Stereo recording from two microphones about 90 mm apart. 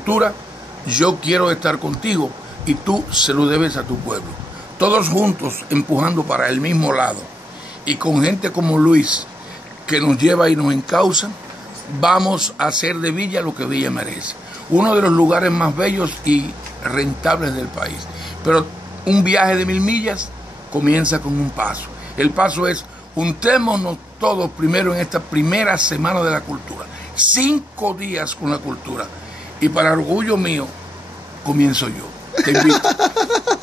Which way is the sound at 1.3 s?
10° right (ahead or behind).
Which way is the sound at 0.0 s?
20° right (ahead or behind).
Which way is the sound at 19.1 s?
10° right (ahead or behind).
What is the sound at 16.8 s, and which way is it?
A man's voice, 5° right (ahead or behind).